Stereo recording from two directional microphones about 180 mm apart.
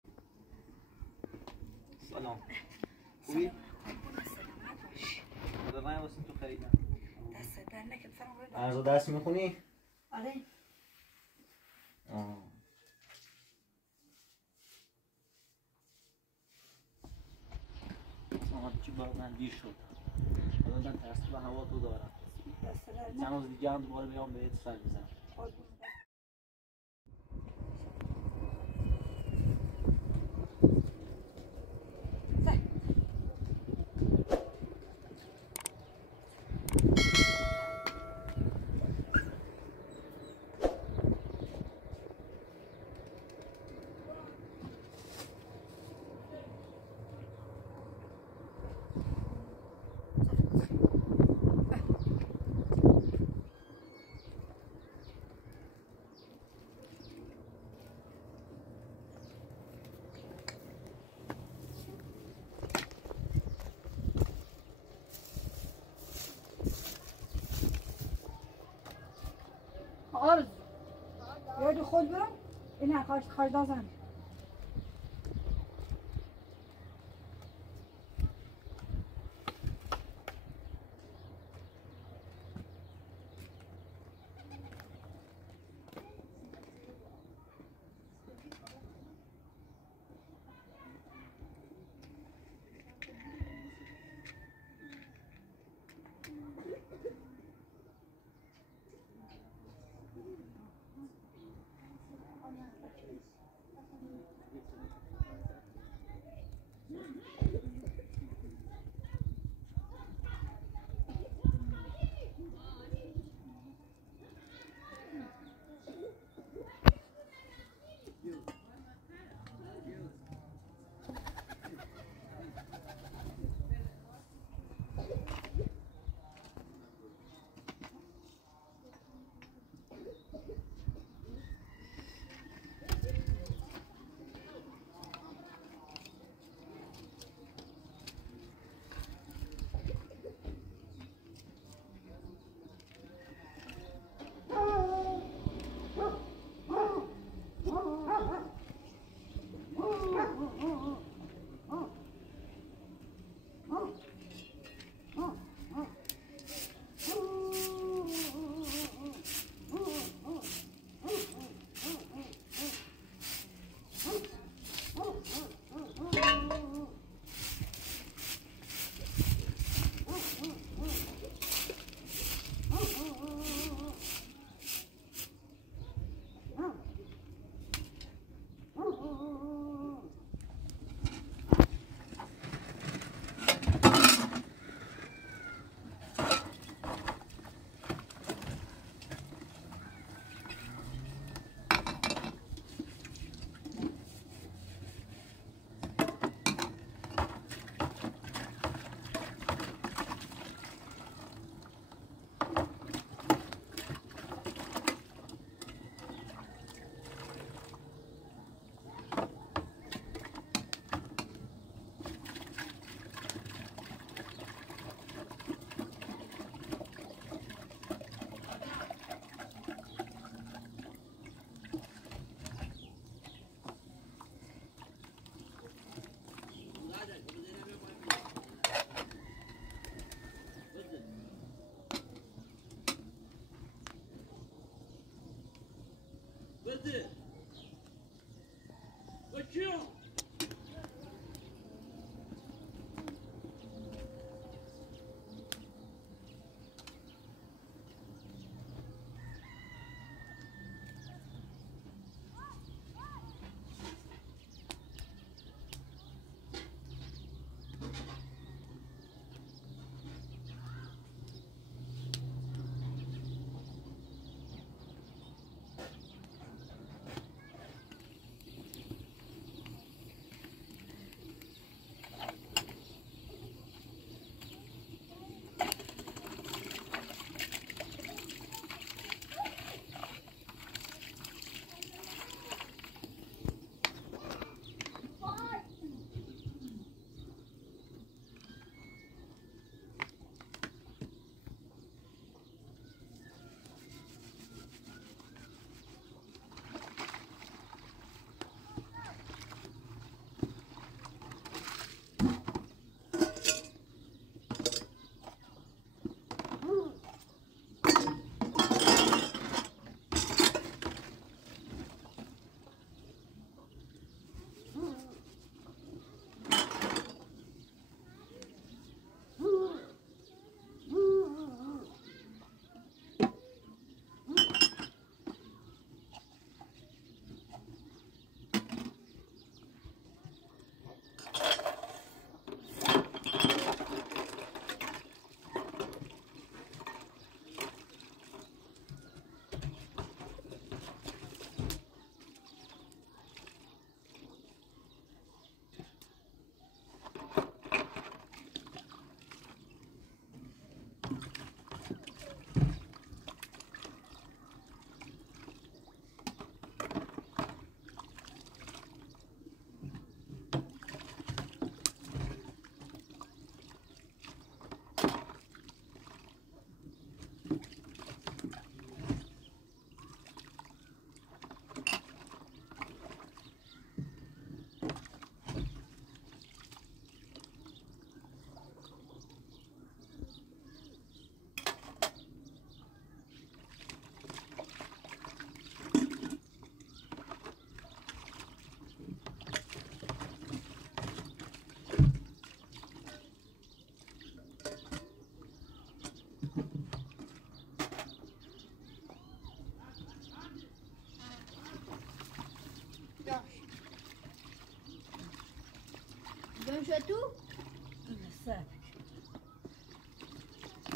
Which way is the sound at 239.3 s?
55° left (ahead or behind).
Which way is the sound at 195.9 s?
10° left (ahead or behind).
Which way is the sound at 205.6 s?
10° left (ahead or behind).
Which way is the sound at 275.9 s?
10° left (ahead or behind).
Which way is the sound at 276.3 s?
5° right (ahead or behind).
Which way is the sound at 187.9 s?
10° left (ahead or behind).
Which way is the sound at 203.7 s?
10° left (ahead or behind).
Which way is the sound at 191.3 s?
Centre (ahead or behind).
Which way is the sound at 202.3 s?
10° left (ahead or behind).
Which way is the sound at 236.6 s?
60° left (ahead or behind).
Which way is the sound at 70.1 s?
10° right (ahead or behind).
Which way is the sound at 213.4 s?
10° left (ahead or behind).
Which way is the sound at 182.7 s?
70° right (ahead or behind).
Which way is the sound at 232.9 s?
Centre (ahead or behind).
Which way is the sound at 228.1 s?
10° left (ahead or behind).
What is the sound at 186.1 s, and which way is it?
Dishes, 10° left (ahead or behind).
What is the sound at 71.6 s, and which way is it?
A woman's voice, 10° right (ahead or behind).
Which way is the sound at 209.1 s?
10° left (ahead or behind).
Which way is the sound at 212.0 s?
10° left (ahead or behind).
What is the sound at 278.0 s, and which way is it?
Water, centre (ahead or behind).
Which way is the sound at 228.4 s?
10° left (ahead or behind).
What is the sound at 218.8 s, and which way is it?
Toilet flush, 10° left (ahead or behind).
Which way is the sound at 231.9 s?
5° right (ahead or behind).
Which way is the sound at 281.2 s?
5° right (ahead or behind).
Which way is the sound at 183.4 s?
10° left (ahead or behind).